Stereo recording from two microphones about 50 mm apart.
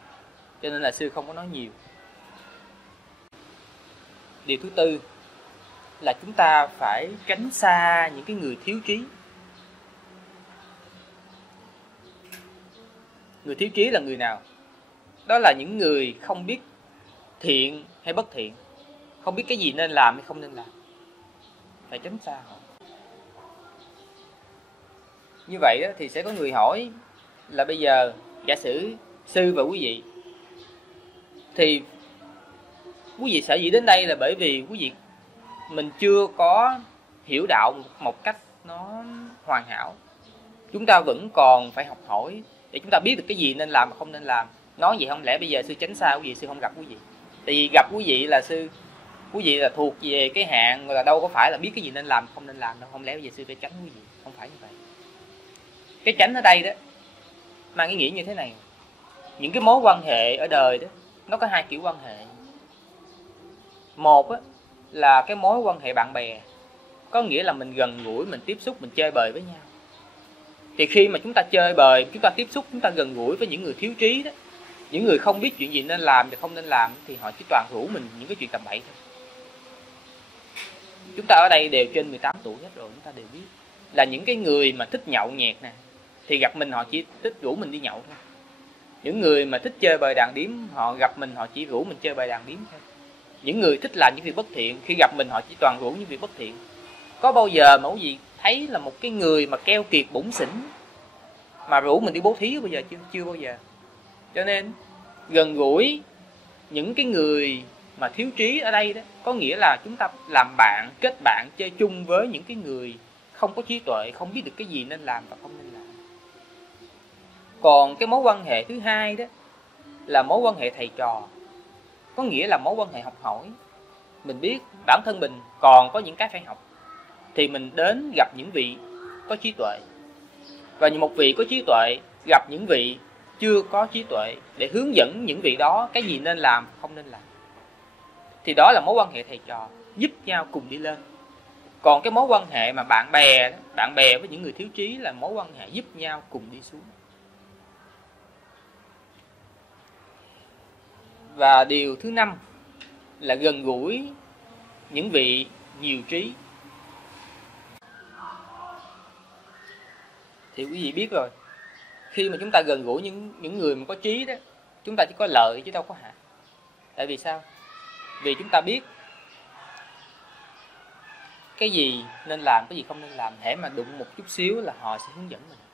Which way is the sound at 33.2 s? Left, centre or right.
Left.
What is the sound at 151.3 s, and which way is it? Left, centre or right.
Speech, left.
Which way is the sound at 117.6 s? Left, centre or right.
Left.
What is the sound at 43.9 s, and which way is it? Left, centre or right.
Speech, left.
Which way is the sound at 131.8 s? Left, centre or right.
Left.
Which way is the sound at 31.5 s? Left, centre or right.
Left.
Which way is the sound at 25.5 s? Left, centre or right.
Left.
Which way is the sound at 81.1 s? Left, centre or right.
Left.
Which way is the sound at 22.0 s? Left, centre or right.
Left.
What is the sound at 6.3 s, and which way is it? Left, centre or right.
A woman's voice, left.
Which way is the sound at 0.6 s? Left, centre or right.
Left.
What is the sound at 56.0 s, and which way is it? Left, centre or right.
Speech, left.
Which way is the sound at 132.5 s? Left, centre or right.
Left.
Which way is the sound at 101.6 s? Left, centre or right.
Left.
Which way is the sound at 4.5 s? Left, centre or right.
Left.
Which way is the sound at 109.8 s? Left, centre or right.
Left.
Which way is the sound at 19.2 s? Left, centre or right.
Left.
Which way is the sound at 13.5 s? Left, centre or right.
Left.